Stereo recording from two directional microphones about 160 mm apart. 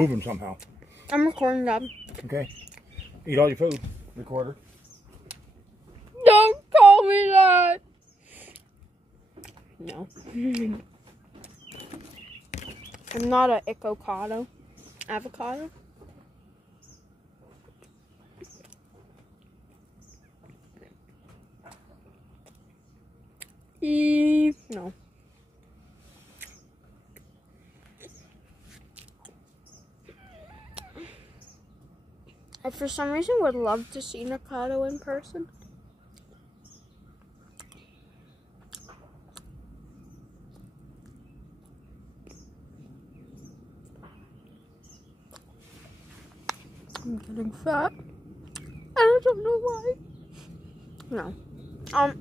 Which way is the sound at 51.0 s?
Centre (ahead or behind).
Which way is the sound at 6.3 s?
10° right (ahead or behind).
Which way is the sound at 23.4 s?
10° right (ahead or behind).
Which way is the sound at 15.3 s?
5° right (ahead or behind).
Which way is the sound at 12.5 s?
45° left (ahead or behind).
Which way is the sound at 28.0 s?
15° right (ahead or behind).